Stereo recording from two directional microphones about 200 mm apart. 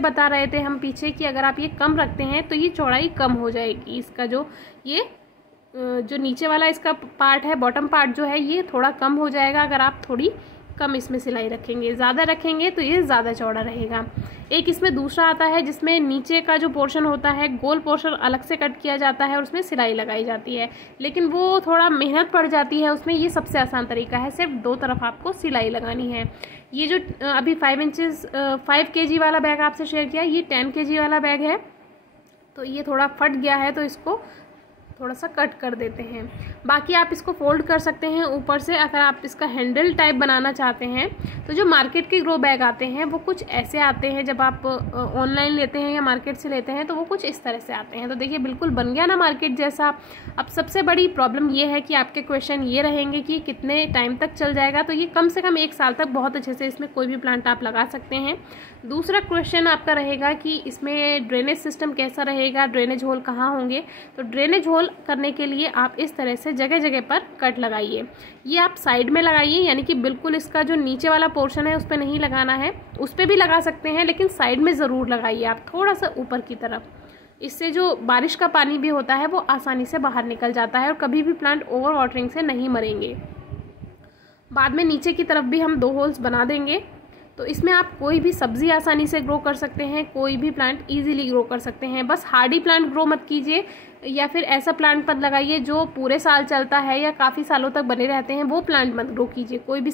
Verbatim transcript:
बता रहे थे हम पीछे कि अगर आप ये कम रखते हैं तो ये चौड़ाई कम हो जाएगी। इसका जो ये जो नीचे वाला इसका पार्ट है, बॉटम पार्ट जो है, ये थोड़ा कम हो जाएगा अगर आप थोड़ी कम इसमें सिलाई रखेंगे। ज़्यादा रखेंगे तो ये ज़्यादा चौड़ा रहेगा। एक इसमें दूसरा आता है जिसमें नीचे का जो पोर्शन होता है, गोल पोर्शन अलग से कट किया जाता है और उसमें सिलाई लगाई जाती है, लेकिन वो थोड़ा मेहनत पड़ जाती है उसमें। ये सबसे आसान तरीका है, सिर्फ दो तरफ आपको सिलाई लगानी है। ये जो अभी फाइव इंचेस फाइव के जी वाला बैग आपसे शेयर किया, ये टेन के जी वाला बैग है, तो ये थोड़ा फट गया है तो इसको थोड़ा सा कट कर देते हैं। बाकी आप इसको फोल्ड कर सकते हैं ऊपर से। अगर आप इसका हैंडल टाइप बनाना चाहते हैं तो जो मार्केट के ग्रो बैग आते हैं वो कुछ ऐसे आते हैं, जब आप ऑनलाइन लेते हैं या मार्केट से लेते हैं तो वो कुछ इस तरह से आते हैं। तो देखिए बिल्कुल बन गया ना मार्केट जैसा। अब सबसे बड़ी प्रॉब्लम ये है कि आपके क्वेश्चन ये रहेंगे कि कितने टाइम तक चल जाएगा। तो ये कम से कम एक साल तक बहुत अच्छे से इसमें कोई भी प्लांट आप लगा सकते हैं। दूसरा क्वेश्चन आपका रहेगा कि इसमें ड्रेनेज सिस्टम कैसा रहेगा, ड्रेनेज होल कहाँ होंगे। तो ड्रेनेज होल करने के लिए आप इस तरह से जगह जगह पर कट लगाइए। ये आप साइड में लगाइए, यानी कि बिल्कुल इसका जो नीचे वाला पोर्शन है उस पर नहीं लगाना है, उस पर भी लगा सकते हैं लेकिन साइड में ज़रूर लगाइए आप, थोड़ा सा ऊपर की तरफ। इससे जो बारिश का पानी भी होता है वो आसानी से बाहर निकल जाता है और कभी भी प्लांट ओवर वाटरिंग से नहीं मरेंगे। बाद में नीचे की तरफ भी हम दो होल्स बना देंगे। तो इसमें आप कोई भी सब्जी आसानी से ग्रो कर सकते हैं, कोई भी प्लांट इजीली ग्रो कर सकते हैं। बस हार्डी प्लांट ग्रो मत कीजिए, या फिर ऐसा प्लांट मत लगाइए जो पूरे साल चलता है या काफ़ी सालों तक बने रहते हैं, वो प्लांट मत ग्रो कीजिए। कोई भी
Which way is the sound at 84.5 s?
15° left (ahead or behind).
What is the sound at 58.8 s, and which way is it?
A woman's voice, 10° left (ahead or behind).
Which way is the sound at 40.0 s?
15° left (ahead or behind).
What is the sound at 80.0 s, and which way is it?
A woman's voice, 15° left (ahead or behind).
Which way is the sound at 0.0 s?
15° left (ahead or behind).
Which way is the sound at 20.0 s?
15° left (ahead or behind).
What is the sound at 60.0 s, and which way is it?
A woman's voice, 10° left (ahead or behind).